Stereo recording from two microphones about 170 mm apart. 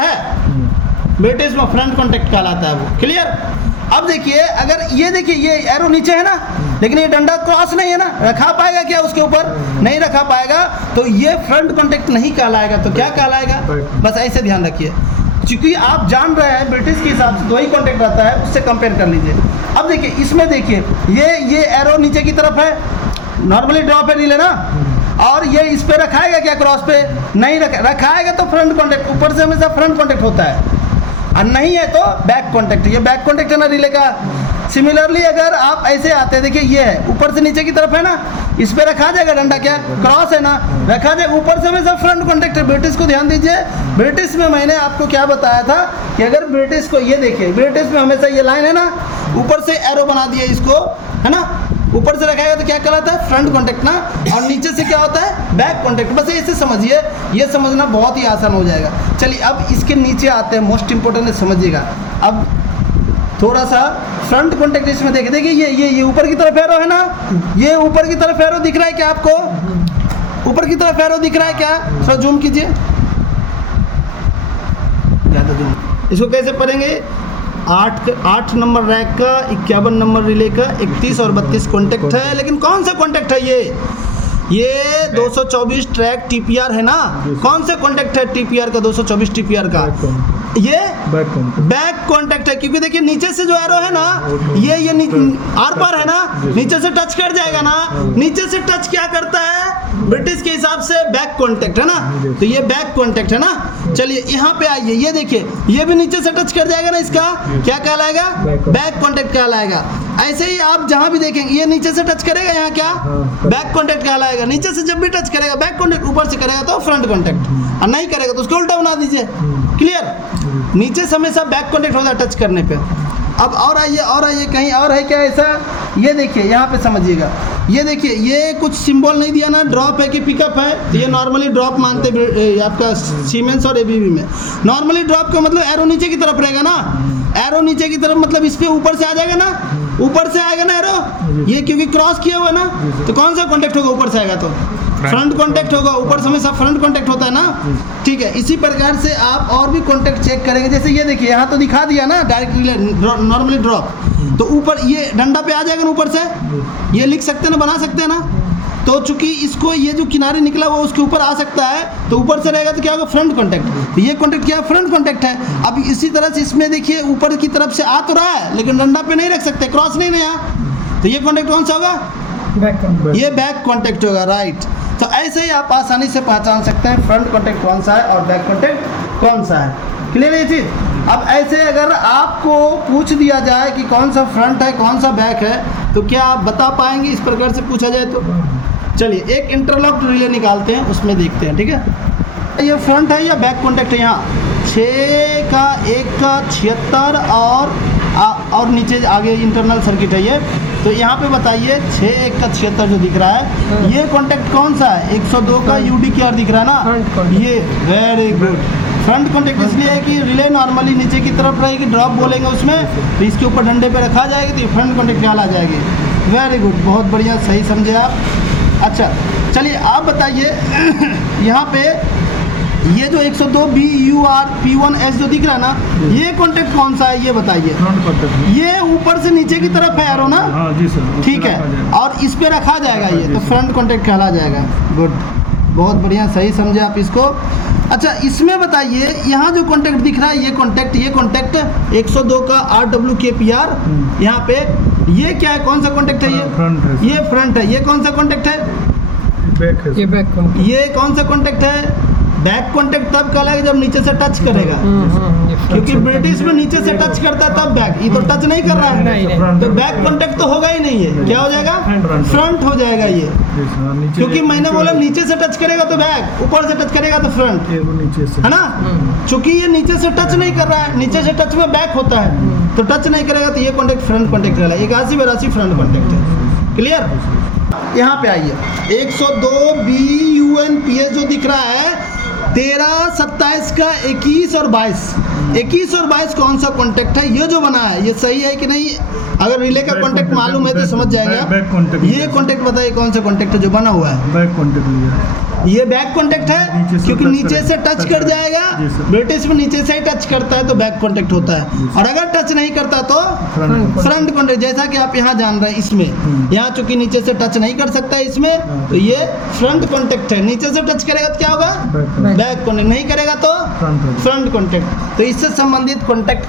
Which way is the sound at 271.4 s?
50° left (ahead or behind).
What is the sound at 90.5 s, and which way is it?
A man's voice, 50° left (ahead or behind).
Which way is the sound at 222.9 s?
55° left (ahead or behind).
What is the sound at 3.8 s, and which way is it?
A man's voice, 70° left (ahead or behind).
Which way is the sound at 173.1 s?
55° left (ahead or behind).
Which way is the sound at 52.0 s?
65° left (ahead or behind).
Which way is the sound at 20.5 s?
80° left.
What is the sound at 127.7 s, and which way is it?
Speech, 70° left (ahead or behind).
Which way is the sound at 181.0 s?
90° left.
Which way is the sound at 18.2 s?
80° left.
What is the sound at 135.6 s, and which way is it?
A man's voice, 55° left (ahead or behind).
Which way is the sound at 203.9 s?
50° left (ahead or behind).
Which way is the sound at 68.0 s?
75° left (ahead or behind).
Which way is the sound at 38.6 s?
90° left.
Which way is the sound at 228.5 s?
50° left (ahead or behind).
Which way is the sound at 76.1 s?
50° left (ahead or behind).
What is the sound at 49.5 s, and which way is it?
A man's voice, 60° left (ahead or behind).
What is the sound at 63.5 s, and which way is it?
A man's voice, 70° left (ahead or behind).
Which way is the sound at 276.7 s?
50° left (ahead or behind).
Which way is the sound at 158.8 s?
50° left (ahead or behind).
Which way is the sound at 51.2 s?
55° left (ahead or behind).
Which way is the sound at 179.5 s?
90° left.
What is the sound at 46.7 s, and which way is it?
A woman's voice, 90° left.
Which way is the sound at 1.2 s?
55° left (ahead or behind).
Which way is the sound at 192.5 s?
55° left (ahead or behind).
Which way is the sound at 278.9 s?
50° left (ahead or behind).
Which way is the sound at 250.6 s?
50° left (ahead or behind).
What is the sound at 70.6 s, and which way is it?
A man's voice, 55° left (ahead or behind).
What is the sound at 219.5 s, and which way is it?
Speech, 50° left (ahead or behind).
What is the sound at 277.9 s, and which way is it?
A man's voice, 80° left.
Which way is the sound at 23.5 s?
75° left (ahead or behind).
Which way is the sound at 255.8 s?
45° left (ahead or behind).